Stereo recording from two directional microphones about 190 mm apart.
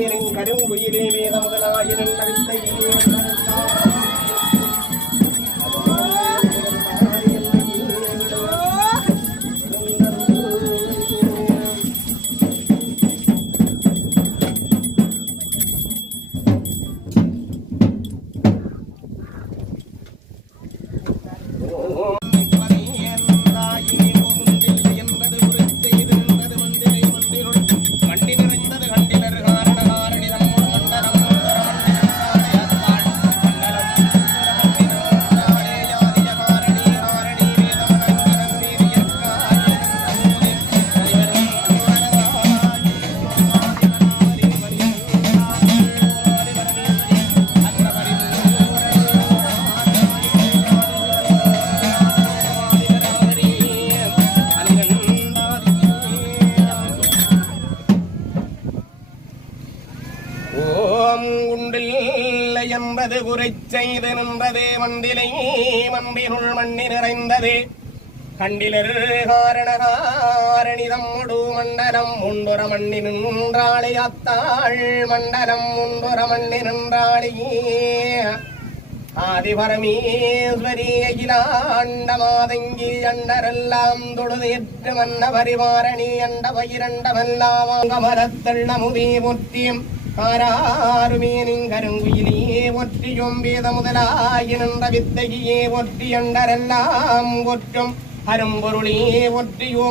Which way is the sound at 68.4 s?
60° left (ahead or behind).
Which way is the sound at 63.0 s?
40° left (ahead or behind).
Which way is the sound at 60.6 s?
50° left (ahead or behind).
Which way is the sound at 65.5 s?
40° left (ahead or behind).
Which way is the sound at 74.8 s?
55° left (ahead or behind).